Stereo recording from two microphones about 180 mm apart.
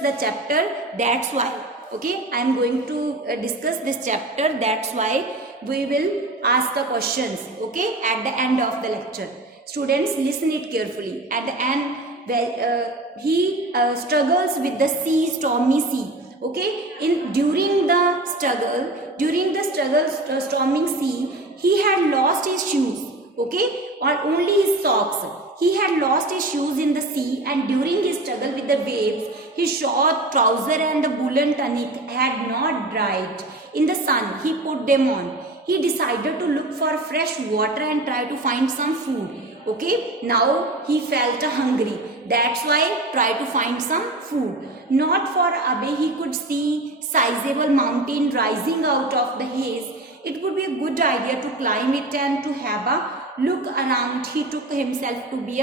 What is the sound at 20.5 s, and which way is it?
A woman's voice, 60° right (ahead or behind).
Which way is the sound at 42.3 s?
60° right (ahead or behind).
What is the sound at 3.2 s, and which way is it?
A woman's voice, 55° right (ahead or behind).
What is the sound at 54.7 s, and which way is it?
A woman's voice, 50° right (ahead or behind).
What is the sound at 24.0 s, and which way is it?
A woman's voice, 60° right (ahead or behind).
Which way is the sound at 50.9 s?
50° right (ahead or behind).